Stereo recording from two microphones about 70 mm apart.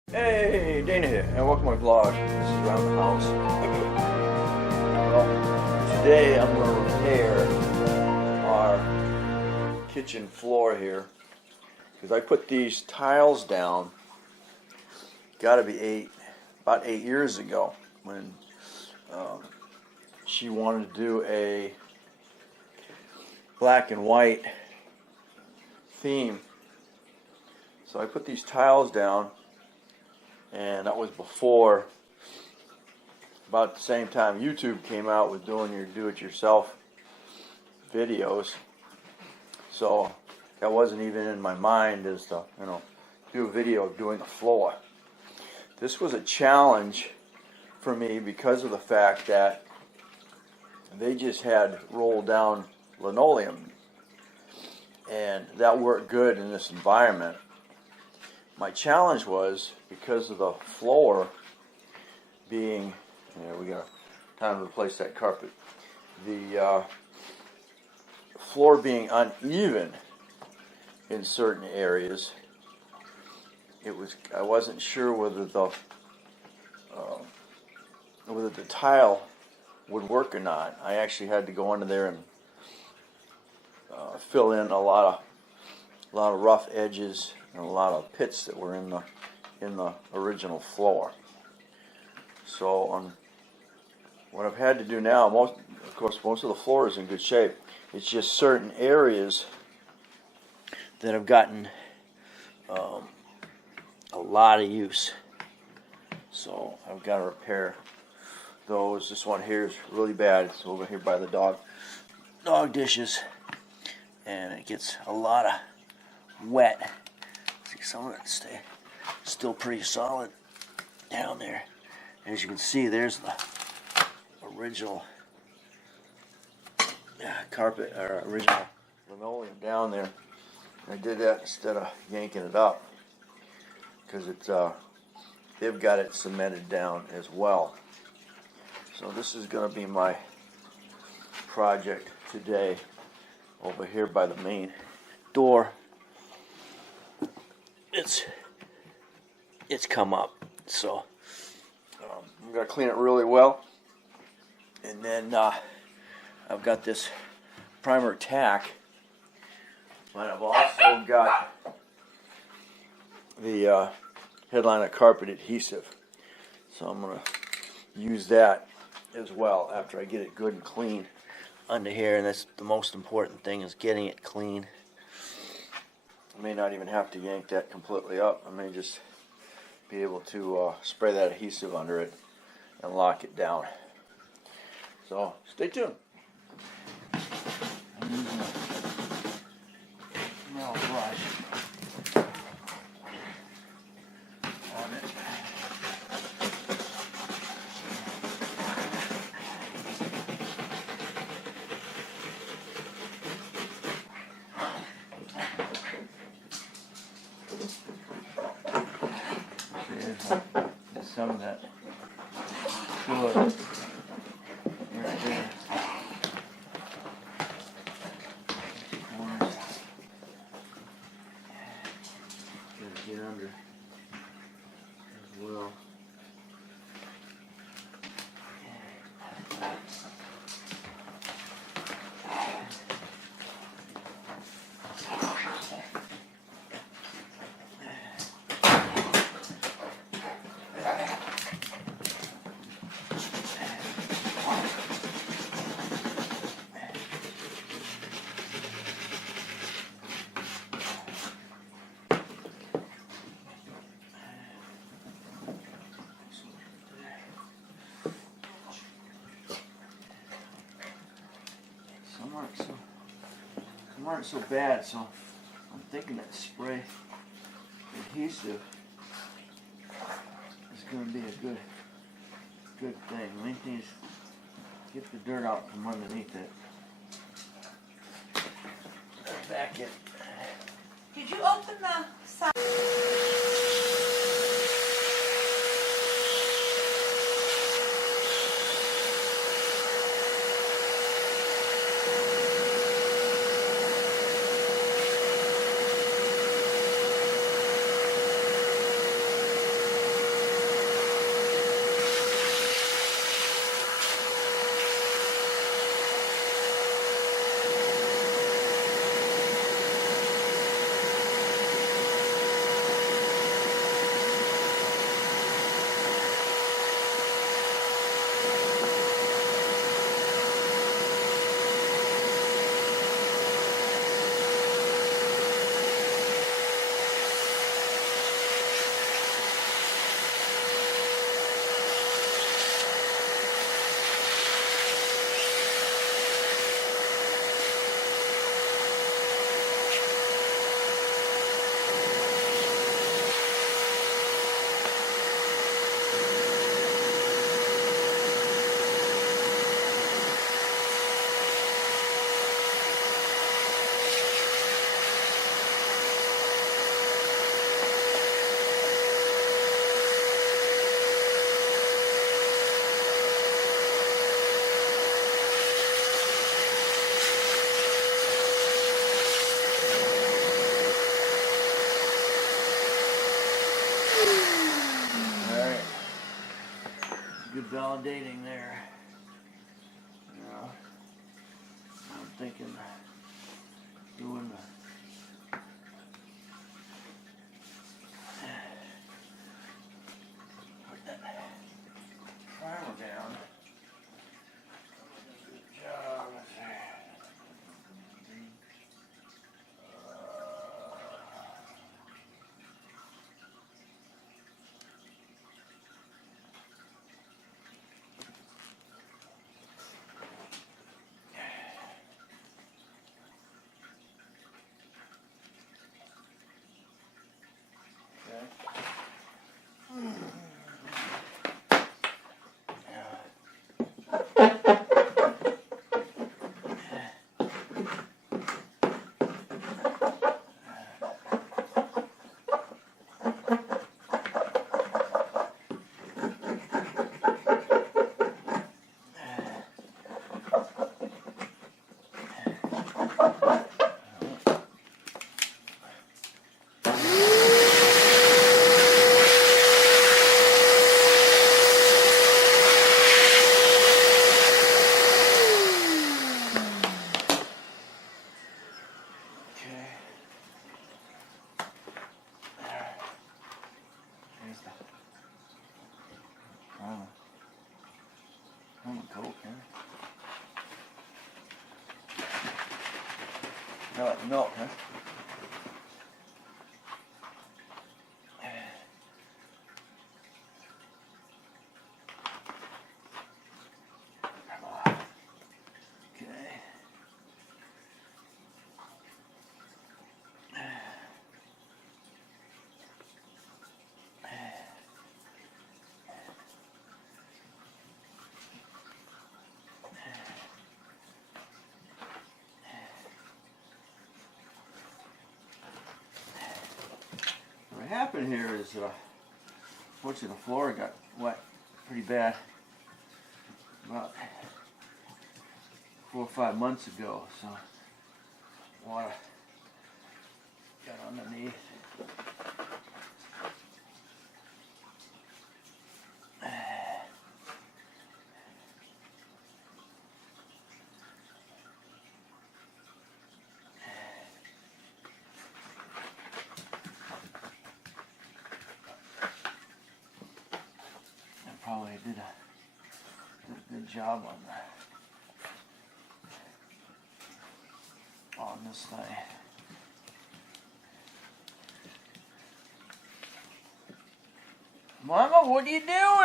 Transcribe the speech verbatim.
Hey, Dana here, and welcome to my vlog. This is around the house. Well, today I'm going to repair our kitchen floor here, because I put these tiles down, got to be eight, about eight years ago, when um, she wanted to do a black and white theme. So I put these tiles down, and that was before, about the same time YouTube came out with doing your do-it-yourself videos. So that wasn't even in my mind as to, you know, do a video of doing the floor. This was a challenge for me because of the fact that they just had rolled down linoleum, and that worked good in this environment. My challenge was, because of the floor being, you know, we got time to replace that carpet, the uh, floor being uneven in certain areas, it was, I wasn't sure whether the uh, whether the tile would work or not. I actually had to go under there and uh, fill in a lot of a lot of rough edges and a lot of pits that were in the in the original floor. So um, what I've had to do now, most of course most of the floor is in good shape. It's just certain areas that have gotten um, a lot of use. So I've got to repair those. This one here is really bad. It's over here by the dog dog dishes, and it gets a lot of wet. See, some of it stay still pretty solid down there. As you can see, there's the original carpet or original linoleum down there. I did that instead of yanking it up, because it's uh, they've got it cemented down as well. So this is going to be my project today, over here by the main door. It's it's come up, so um, I'm going to clean it really well, and then uh, I've got this primer tack, but I've also got the uh, Headliner carpet adhesive, so I'm going to use that as well after I get it good and clean under here. And that's the most important thing, is getting it clean. I may not even have to yank that completely up. I may just be able to uh, spray that adhesive under it and lock it down. So stay tuned. I'm using a nail brush on it. There's some of that good right there. Gotta get under as well. Some aren't so, some aren't so bad, so I'm thinking that spray adhesive is going to be a good, good thing. The main thing is get the dirt out from underneath it. Back it. Did you open the side? Validating there. Now, I'm thinking doing put that primer down. Good job. Like milk, huh? What happened here is, uh, fortunately the floor got wet pretty bad about four or five months ago, so water got underneath. Probably did a, did a good job on that, on this thing. Mama, what are you doing?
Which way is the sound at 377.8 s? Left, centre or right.
Centre.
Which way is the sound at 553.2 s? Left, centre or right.
Left.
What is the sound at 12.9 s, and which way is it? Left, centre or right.
Speech, centre.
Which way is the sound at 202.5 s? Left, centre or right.
Centre.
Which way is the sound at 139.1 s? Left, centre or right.
Centre.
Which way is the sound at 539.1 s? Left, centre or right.
Left.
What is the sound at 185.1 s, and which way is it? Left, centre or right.
Speech, centre.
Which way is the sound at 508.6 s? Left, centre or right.
Centre.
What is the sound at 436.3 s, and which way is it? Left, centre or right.
Rub, centre.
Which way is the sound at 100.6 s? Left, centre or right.
Centre.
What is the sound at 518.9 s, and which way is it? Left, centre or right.
Speech, centre.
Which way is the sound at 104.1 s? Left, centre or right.
Centre.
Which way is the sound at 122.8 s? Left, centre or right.
Centre.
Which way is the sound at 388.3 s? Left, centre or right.
Centre.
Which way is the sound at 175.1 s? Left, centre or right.
Centre.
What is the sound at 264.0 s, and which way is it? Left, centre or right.
Speech, centre.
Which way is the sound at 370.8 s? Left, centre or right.
Left.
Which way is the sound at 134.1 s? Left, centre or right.
Centre.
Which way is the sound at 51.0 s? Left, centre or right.
Right.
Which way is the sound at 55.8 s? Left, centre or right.
Centre.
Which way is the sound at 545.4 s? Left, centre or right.
Right.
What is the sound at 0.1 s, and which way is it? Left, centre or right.
Speech, centre.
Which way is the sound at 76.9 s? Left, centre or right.
Centre.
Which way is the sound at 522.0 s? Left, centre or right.
Centre.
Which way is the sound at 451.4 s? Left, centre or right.
Left.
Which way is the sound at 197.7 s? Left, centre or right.
Centre.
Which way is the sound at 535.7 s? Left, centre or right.
Left.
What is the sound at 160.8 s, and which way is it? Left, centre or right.
Speech, right.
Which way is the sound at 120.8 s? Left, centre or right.
Centre.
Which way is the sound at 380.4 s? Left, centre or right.
Centre.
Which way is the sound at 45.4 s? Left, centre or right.
Right.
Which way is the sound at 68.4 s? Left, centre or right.
Right.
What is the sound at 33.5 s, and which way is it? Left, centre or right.
Speech, centre.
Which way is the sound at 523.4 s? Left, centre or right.
Left.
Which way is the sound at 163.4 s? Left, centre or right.
Right.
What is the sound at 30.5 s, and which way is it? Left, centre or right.
Speech, centre.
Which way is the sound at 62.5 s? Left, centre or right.
Right.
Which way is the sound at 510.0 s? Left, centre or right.
Centre.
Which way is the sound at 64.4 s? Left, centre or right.
Centre.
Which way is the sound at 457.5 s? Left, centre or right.
Left.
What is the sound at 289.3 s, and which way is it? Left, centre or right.
Hair dryer, left.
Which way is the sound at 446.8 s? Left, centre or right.
Left.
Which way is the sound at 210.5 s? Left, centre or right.
Centre.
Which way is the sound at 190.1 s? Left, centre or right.
Centre.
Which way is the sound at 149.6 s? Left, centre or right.
Centre.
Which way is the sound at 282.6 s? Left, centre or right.
Left.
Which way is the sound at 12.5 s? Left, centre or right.
Right.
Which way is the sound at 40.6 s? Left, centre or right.
Right.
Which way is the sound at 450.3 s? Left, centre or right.
Left.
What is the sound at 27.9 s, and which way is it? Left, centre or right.
Speech, centre.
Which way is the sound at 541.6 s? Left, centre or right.
Centre.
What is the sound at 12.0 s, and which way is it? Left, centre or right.
Speech, right.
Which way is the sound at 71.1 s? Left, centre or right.
Right.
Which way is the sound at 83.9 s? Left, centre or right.
Centre.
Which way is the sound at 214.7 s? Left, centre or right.
Right.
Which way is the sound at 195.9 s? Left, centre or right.
Centre.